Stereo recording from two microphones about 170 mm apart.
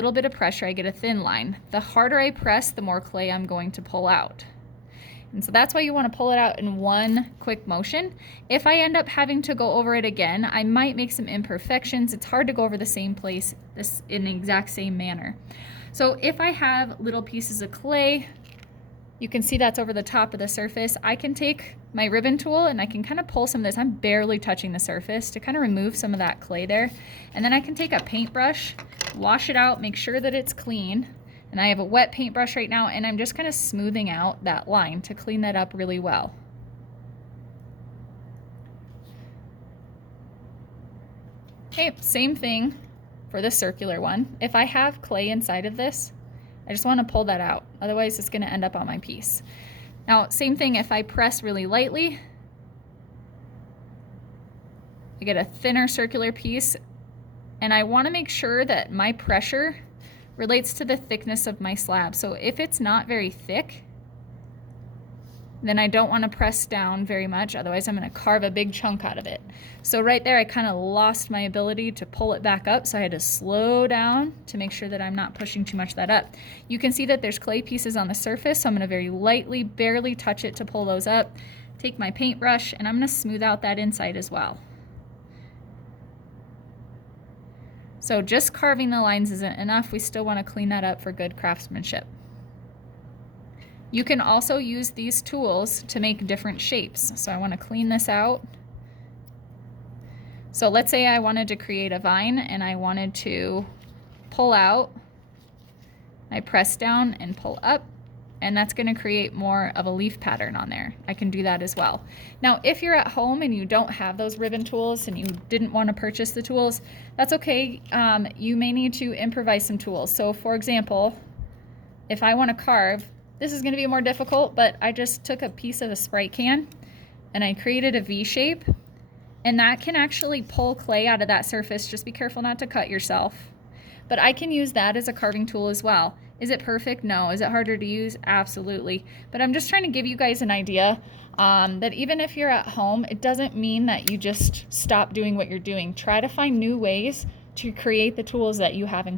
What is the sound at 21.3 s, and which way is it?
A woman's voice, 70° left (ahead or behind).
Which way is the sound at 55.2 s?
70° left (ahead or behind).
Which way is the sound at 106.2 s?
70° left (ahead or behind).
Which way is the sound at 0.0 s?
70° left (ahead or behind).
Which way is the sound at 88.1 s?
75° left (ahead or behind).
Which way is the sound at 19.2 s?
50° left (ahead or behind).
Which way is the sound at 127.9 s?
60° left (ahead or behind).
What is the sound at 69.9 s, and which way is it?
A woman's voice, 65° left (ahead or behind).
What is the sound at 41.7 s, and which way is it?
Speech, 65° left (ahead or behind).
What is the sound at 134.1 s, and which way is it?
A woman's voice, 55° left (ahead or behind).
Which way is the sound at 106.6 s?
75° left (ahead or behind).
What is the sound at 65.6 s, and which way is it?
A woman's voice, 70° left (ahead or behind).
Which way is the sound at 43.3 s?
60° left (ahead or behind).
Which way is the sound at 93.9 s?
65° left (ahead or behind).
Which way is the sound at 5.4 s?
65° left (ahead or behind).